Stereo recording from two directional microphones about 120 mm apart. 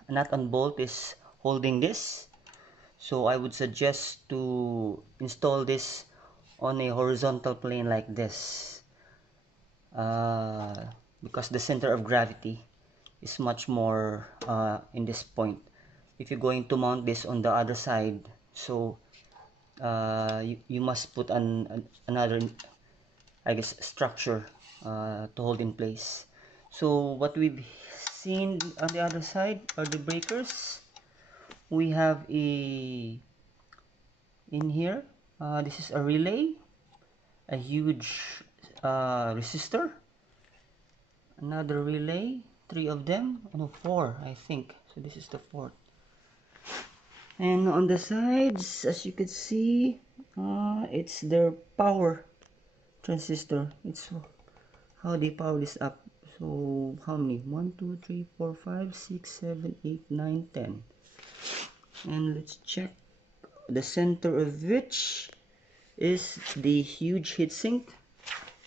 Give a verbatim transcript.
a nut and bolt is holding this. So I would suggest to install this on a horizontal plane like this, uh, because the center of gravity is much more uh, in this point. If you're going to mount this on the other side, so uh, you, you must put an, an another, I guess, structure uh, to hold in place. So what we've seen on the other side are the breakers. We have a in here, uh, this is a relay, a huge uh, resistor, another relay, three of them, oh, no, four I think, so this is the fourth. And on the sides, as you can see, uh, it's their power transistor. It's how they power this up. So how many? one, two, three, four, five, six, seven, eight, nine, ten. And let's check the center of which is the huge heatsink.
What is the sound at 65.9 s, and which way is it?
Speech, 10° right (ahead or behind).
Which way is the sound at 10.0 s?
30° right (ahead or behind).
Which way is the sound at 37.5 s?
15° right (ahead or behind).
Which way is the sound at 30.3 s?
15° right (ahead or behind).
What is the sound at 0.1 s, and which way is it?
Speech, 20° right (ahead or behind).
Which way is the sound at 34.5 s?
15° right (ahead or behind).